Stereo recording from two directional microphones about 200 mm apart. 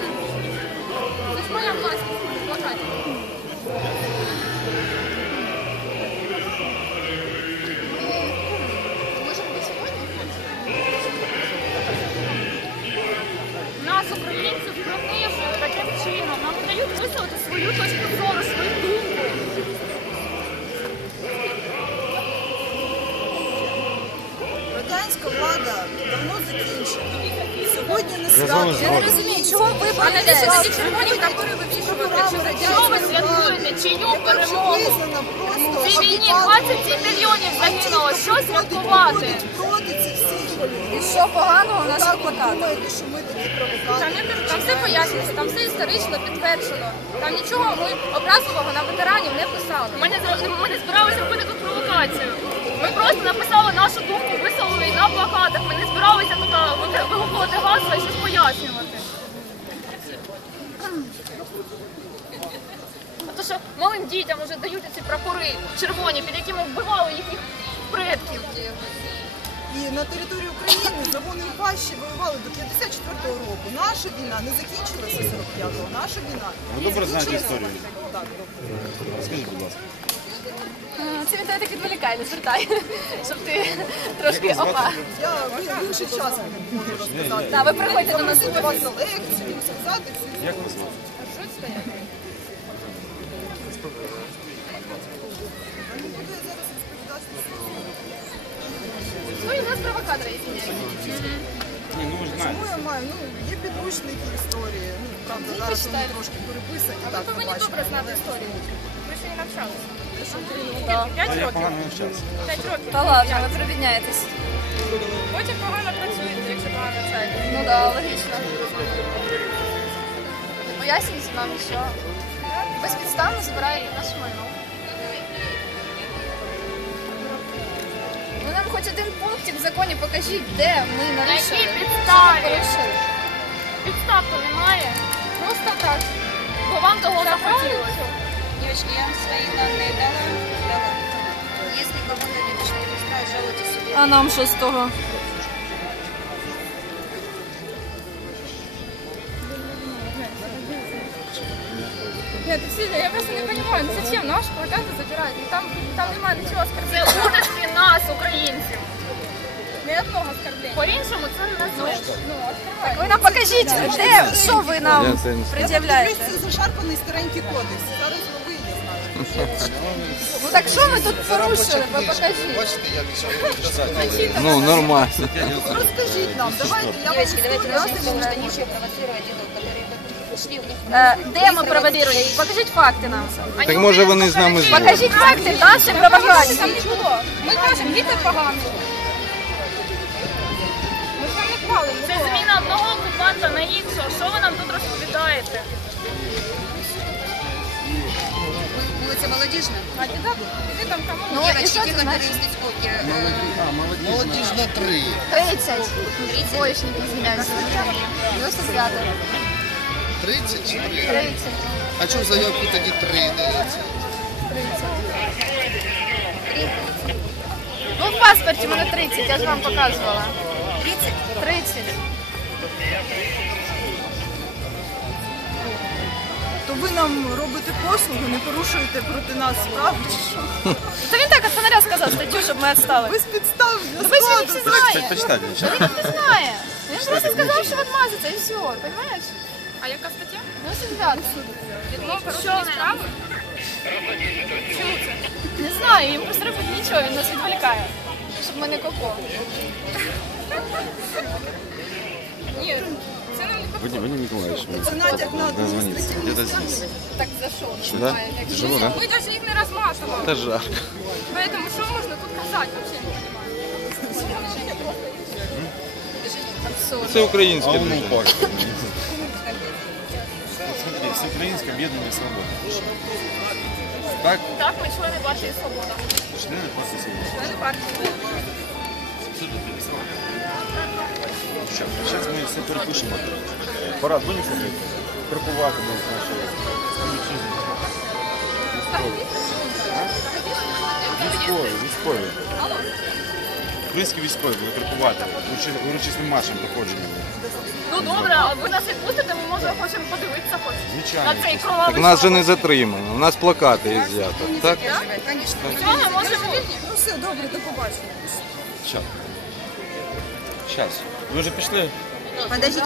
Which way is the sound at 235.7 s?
5° right (ahead or behind).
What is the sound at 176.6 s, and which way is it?
Speech, 15° left (ahead or behind).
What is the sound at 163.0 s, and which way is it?
Speech, 5° left (ahead or behind).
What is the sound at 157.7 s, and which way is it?
Music, 15° left (ahead or behind).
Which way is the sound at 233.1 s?
10° left (ahead or behind).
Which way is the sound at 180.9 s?
5° left (ahead or behind).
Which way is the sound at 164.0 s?
10° right (ahead or behind).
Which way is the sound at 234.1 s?
5° right (ahead or behind).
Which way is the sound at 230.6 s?
5° right (ahead or behind).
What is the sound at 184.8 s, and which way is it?
Speech, centre (ahead or behind).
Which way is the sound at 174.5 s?
15° left (ahead or behind).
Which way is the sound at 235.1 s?
45° left (ahead or behind).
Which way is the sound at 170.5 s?
15° right (ahead or behind).